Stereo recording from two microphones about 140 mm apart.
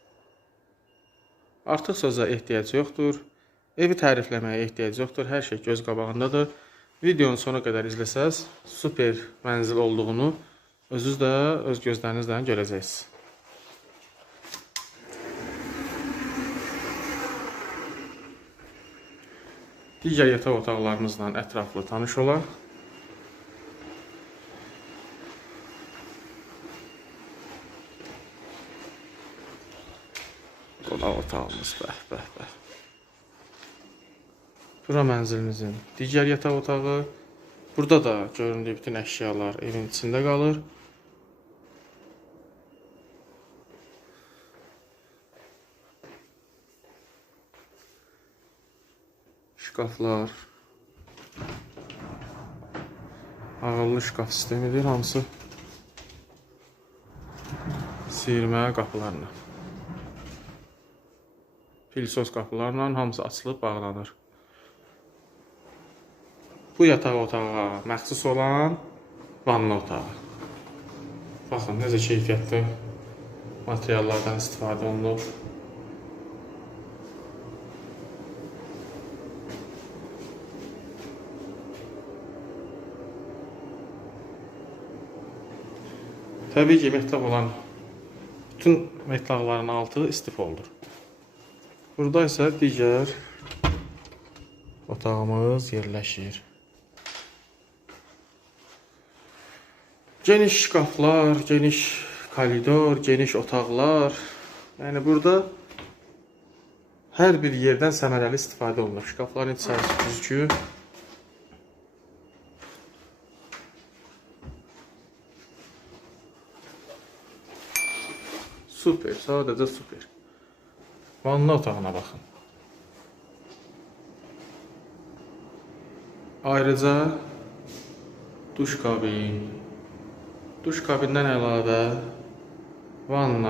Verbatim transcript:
Artıq söza ehtiyac yoxdur. Evi tərifləməyə ehtiyac yoxdur. Hər şey göz qabağındadır. Videonun sona qədər izləsəz, super mənzil olduğunu özünüz də öz gözlərinizlə görəcəksiniz. Digər yataq otaqlarımızla ətraflı tanış olaq. Qonaq otağımız, bəh, bəh, bəh. Bura mənzilimizin digər yataq otağı. Burada da göründüyü bütün əşyalar evin içində qalır. Şkaflar. Ağıllı şkaf sistemidir hamısı. Siyirmə qapılarla. Pilsos qapılarla hamısı açılıb bağlanır. Bu yataq otağa məxsus olan vanna otağı. Baxın, necə keyfiyyətli materiallardan istifadə olunub. Təbii ki, metlaq olan bütün metlaqların altı istifoldur. Burada isə digər otağımız yerləşir. Geniş şkaflar, geniş koridor, geniş otaqlar. Yəni burada hər bir yerdən səmərəli istifadə olunur. Şkafların içərisi düzgün. Super, sadəcə super. Vanna otağına baxın. Ayrıca duş kabin. Duş kabindən əlavə vanna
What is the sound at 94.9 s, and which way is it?
Speech, 20° left (ahead or behind).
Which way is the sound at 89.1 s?
10° left (ahead or behind).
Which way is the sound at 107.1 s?
25° left (ahead or behind).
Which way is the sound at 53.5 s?
20° left (ahead or behind).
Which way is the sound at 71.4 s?
Centre (ahead or behind).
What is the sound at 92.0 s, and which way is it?
Speech, 5° left (ahead or behind).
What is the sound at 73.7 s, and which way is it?
Speech, centre (ahead or behind).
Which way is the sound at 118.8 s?
20° left (ahead or behind).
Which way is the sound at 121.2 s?
5° left (ahead or behind).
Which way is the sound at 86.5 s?
5° left (ahead or behind).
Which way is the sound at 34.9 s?
5° left (ahead or behind).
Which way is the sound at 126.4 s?
Centre (ahead or behind).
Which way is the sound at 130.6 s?
5° left (ahead or behind).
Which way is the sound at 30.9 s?
5° right (ahead or behind).